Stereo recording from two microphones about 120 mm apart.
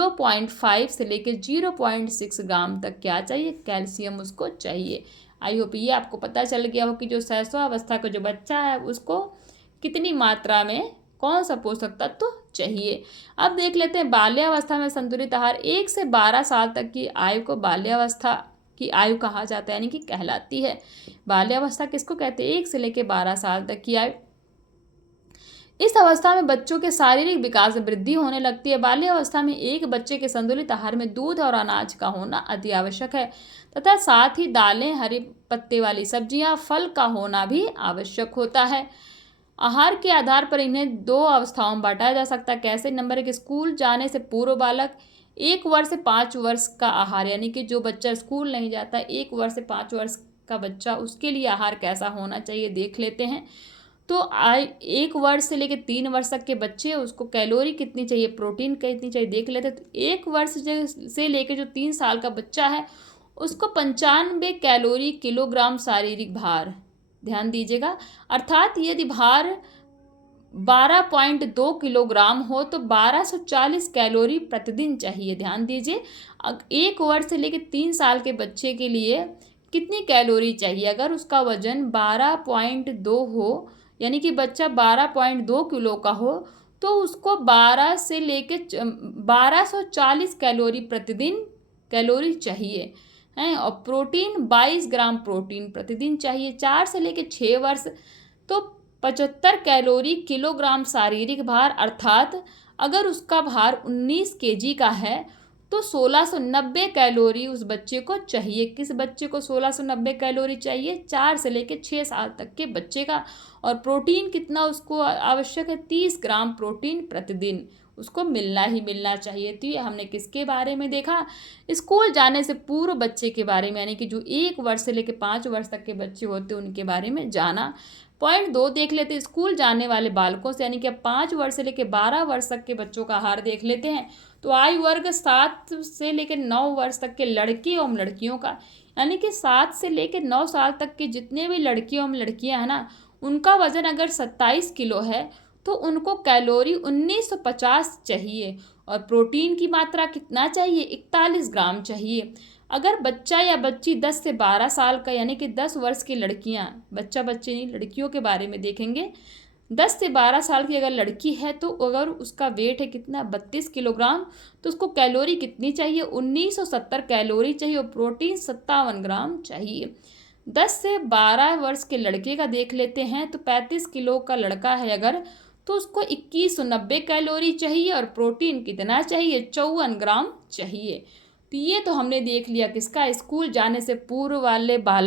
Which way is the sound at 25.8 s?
35° right (ahead or behind).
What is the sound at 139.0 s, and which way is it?
A woman's voice, 50° right (ahead or behind).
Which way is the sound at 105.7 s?
40° right (ahead or behind).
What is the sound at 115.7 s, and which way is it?
A woman's voice, 45° right (ahead or behind).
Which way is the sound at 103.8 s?
35° right (ahead or behind).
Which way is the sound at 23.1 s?
40° right (ahead or behind).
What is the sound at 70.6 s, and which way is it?
A woman's voice, 50° right (ahead or behind).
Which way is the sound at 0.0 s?
40° right (ahead or behind).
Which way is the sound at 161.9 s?
45° right (ahead or behind).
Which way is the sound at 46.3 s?
40° right (ahead or behind).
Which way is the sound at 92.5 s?
45° right (ahead or behind).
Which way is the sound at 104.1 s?
45° right (ahead or behind).